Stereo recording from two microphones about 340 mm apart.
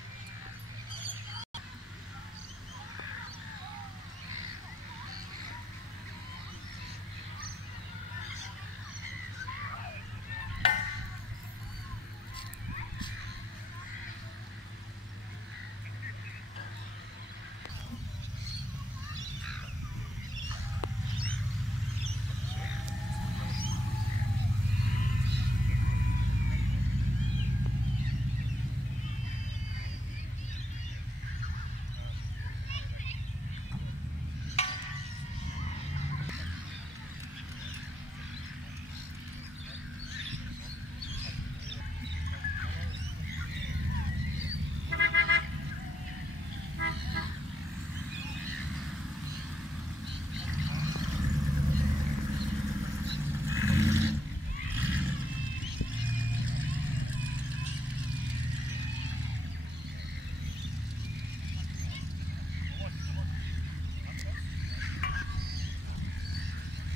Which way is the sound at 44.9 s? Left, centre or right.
Right.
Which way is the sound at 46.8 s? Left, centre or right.
Right.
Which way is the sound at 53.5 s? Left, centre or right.
Centre.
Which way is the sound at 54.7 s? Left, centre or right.
Centre.